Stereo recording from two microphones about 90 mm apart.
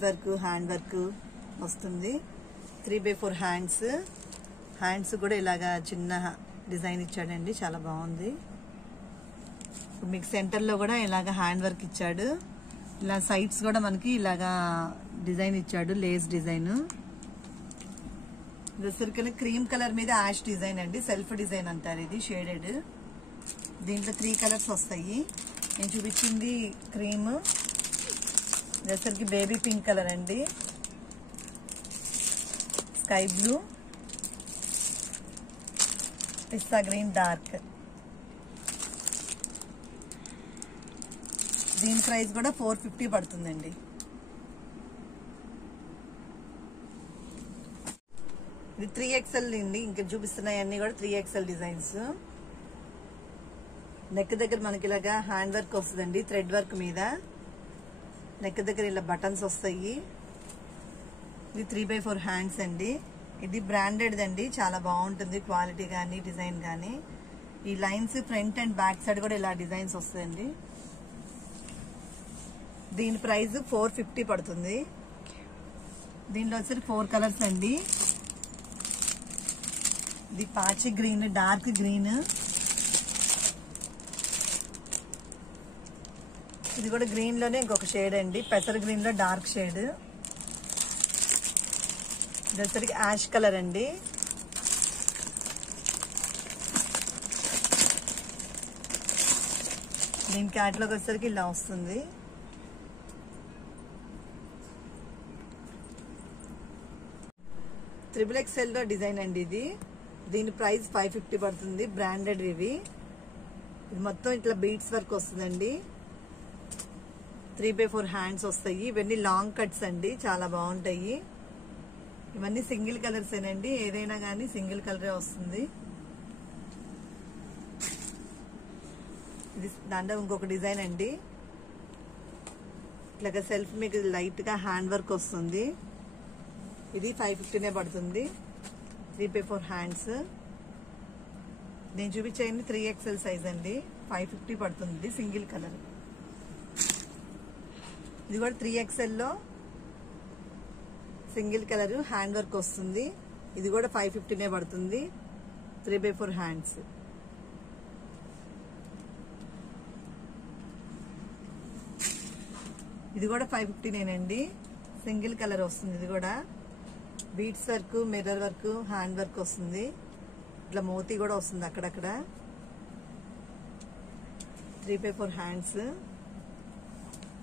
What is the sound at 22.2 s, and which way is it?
Speech, 10° right (ahead or behind).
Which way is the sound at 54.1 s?
25° right (ahead or behind).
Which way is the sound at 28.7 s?
45° right (ahead or behind).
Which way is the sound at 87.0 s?
Centre (ahead or behind).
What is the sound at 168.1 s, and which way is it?
A woman's voice, 40° right (ahead or behind).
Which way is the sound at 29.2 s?
20° right (ahead or behind).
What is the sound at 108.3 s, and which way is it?
Speech, 5° right (ahead or behind).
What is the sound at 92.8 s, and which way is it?
A woman's voice, 10° right (ahead or behind).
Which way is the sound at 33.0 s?
20° right (ahead or behind).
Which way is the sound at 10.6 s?
10° left (ahead or behind).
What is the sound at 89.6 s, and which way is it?
A woman's voice, 20° right (ahead or behind).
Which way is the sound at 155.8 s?
20° right (ahead or behind).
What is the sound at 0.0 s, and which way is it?
Speech, 35° right (ahead or behind).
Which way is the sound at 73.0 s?
15° right (ahead or behind).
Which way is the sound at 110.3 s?
40° right (ahead or behind).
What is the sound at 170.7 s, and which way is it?
Speech, 30° right (ahead or behind).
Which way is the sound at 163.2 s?
20° right (ahead or behind).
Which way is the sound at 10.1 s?
Centre (ahead or behind).